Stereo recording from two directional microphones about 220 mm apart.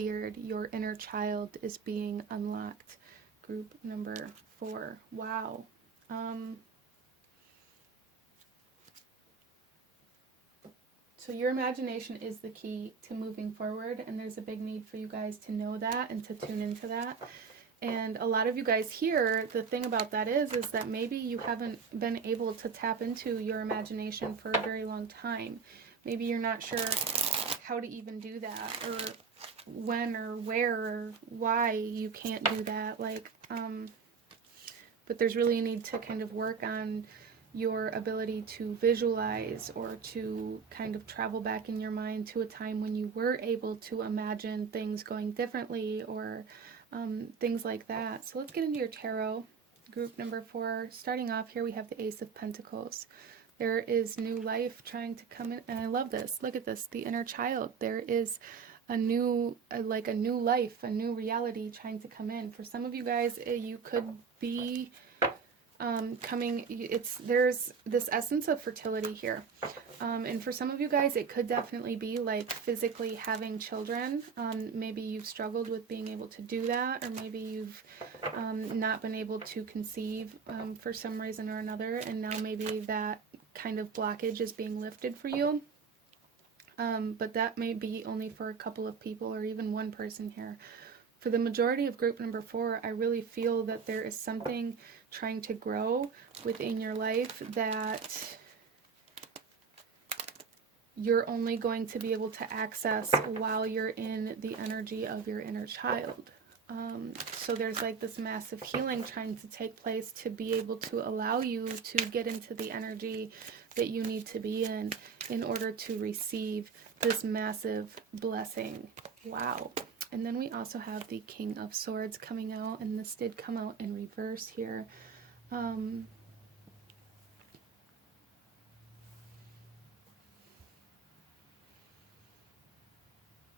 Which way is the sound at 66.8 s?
40° right (ahead or behind).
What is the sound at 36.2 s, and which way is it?
Speech, 45° right (ahead or behind).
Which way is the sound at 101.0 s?
40° right (ahead or behind).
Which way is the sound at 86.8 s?
45° right (ahead or behind).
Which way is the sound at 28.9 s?
25° right (ahead or behind).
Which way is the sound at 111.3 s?
45° right (ahead or behind).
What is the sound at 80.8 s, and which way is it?
Speech, 40° right (ahead or behind).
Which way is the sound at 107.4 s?
45° right (ahead or behind).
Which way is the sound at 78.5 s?
45° right (ahead or behind).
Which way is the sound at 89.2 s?
45° right (ahead or behind).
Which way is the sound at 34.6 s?
40° right (ahead or behind).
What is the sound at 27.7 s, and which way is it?
Speech, 40° right (ahead or behind).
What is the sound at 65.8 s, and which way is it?
Speech, 40° right (ahead or behind).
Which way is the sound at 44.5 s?
45° right (ahead or behind).